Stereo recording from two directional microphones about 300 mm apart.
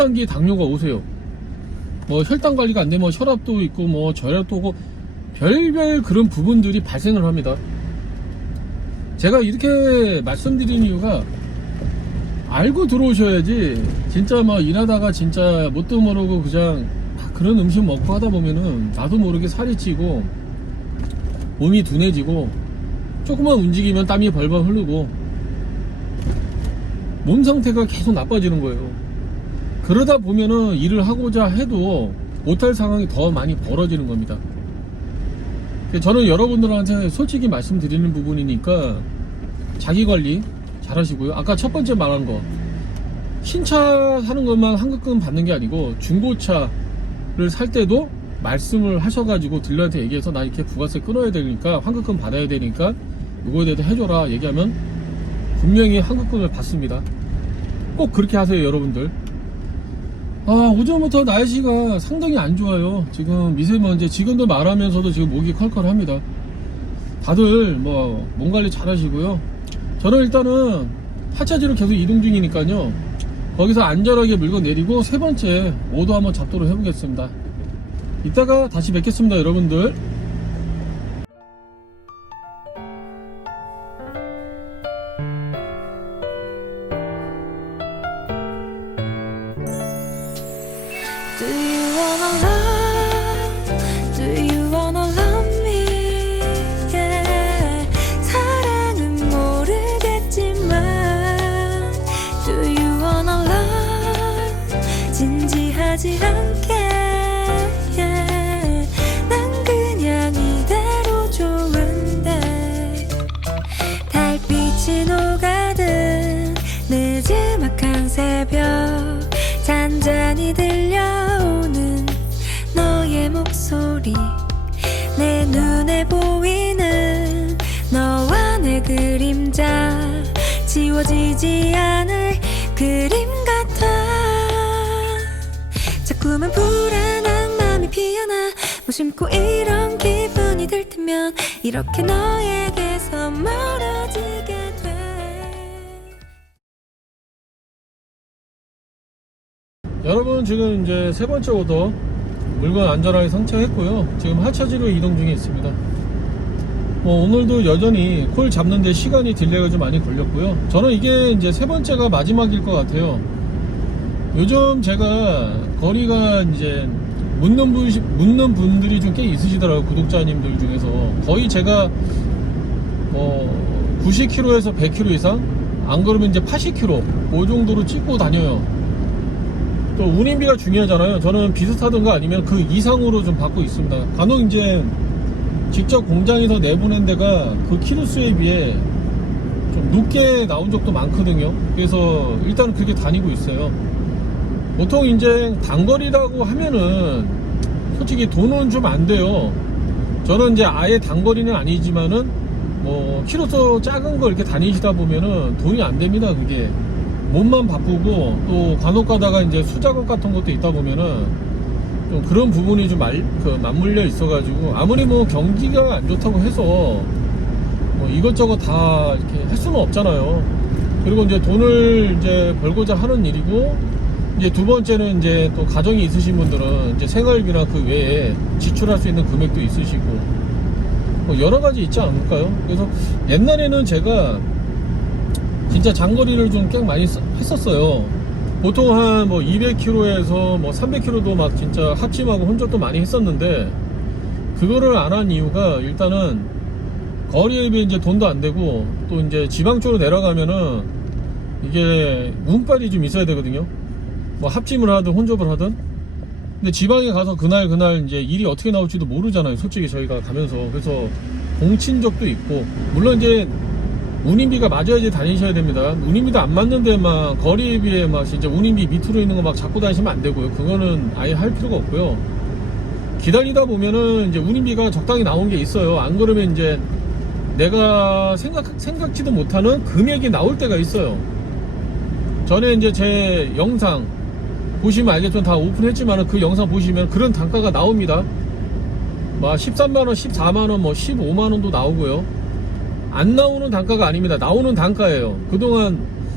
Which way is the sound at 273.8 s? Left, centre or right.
Centre.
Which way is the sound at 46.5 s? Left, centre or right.
Centre.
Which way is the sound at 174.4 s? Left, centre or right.
Centre.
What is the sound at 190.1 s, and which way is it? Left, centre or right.
Speech, centre.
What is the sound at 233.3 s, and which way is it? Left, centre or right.
Speech, centre.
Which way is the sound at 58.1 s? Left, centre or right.
Centre.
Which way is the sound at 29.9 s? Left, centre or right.
Centre.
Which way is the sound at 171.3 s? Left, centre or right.
Centre.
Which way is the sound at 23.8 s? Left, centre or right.
Centre.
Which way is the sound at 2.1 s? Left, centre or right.
Centre.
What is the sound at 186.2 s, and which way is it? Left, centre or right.
Speech, centre.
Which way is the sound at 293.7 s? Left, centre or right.
Centre.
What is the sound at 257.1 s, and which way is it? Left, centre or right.
A man's voice, centre.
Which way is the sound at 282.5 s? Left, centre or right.
Centre.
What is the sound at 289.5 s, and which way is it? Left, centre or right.
A man's voice, centre.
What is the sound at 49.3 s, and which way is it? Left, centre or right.
A man's voice, centre.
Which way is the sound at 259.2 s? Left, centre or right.
Centre.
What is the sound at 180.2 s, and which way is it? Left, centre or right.
A man's voice, centre.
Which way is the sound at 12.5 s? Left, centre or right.
Centre.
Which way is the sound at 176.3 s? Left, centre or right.
Centre.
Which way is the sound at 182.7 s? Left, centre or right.
Centre.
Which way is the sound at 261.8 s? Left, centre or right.
Centre.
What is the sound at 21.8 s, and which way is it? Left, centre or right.
Speech, centre.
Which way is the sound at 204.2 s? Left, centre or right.
Centre.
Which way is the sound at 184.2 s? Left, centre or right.
Centre.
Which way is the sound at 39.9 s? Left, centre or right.
Centre.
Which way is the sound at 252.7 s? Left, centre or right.
Centre.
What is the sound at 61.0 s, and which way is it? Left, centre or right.
A man's voice, centre.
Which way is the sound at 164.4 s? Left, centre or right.
Centre.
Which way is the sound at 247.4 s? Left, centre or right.
Centre.